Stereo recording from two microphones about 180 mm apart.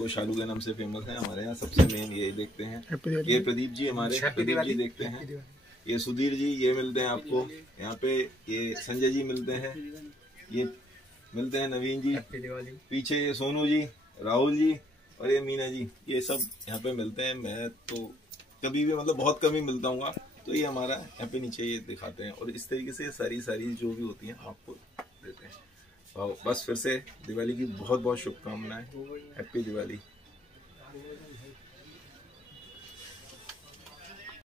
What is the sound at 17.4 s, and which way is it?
A man's voice, 45° left (ahead or behind).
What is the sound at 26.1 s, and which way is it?
Speech, 5° left (ahead or behind).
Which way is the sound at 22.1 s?
30° left (ahead or behind).